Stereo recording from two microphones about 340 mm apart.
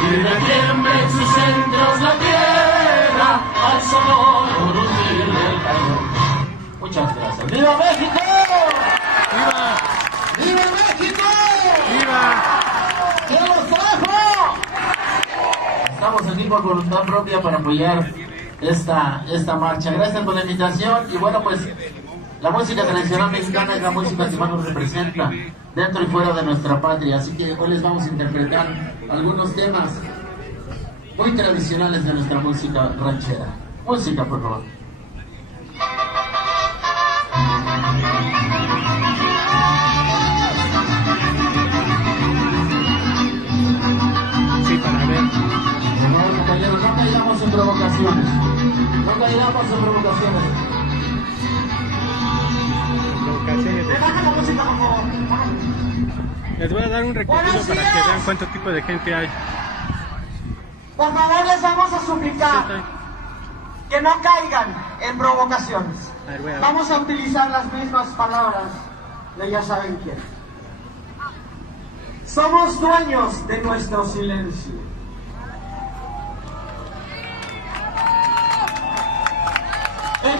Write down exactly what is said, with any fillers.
Una tiembla en sus centros la tierra al sonoro rugir del cañón. Muchas gracias. ¡Viva México! ¡Viva! ¡Viva México! ¡Viva! ¡Que los trajo! Estamos aquí por voluntad propia para apoyar esta, esta marcha. Gracias por la invitación. Y bueno, pues la música tradicional mexicana es la música que más nos representa dentro y fuera de nuestra patria. Así que hoy les vamos a interpretar algunos temas muy tradicionales de nuestra música ranchera. Música, por favor. Sí, para ver. Por favor, compañeros, no caigamos en provocaciones. No caigamos en provocaciones. Provocaciones de... Baja la música, por favor. Les voy a dar un recorrido para que vean cuánto tipo de gente hay. Por favor, les vamos a suplicar que no caigan en provocaciones. A ver, voy a ver. Vamos a utilizar las mismas palabras de ya saben quién. Somos dueños de nuestro silencio.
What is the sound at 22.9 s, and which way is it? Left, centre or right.
A man's voice, centre.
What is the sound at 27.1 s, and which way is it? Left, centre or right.
A man's voice, right.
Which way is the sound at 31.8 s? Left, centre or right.
Right.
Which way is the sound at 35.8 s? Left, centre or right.
Centre.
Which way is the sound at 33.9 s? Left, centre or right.
Centre.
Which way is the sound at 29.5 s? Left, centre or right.
Right.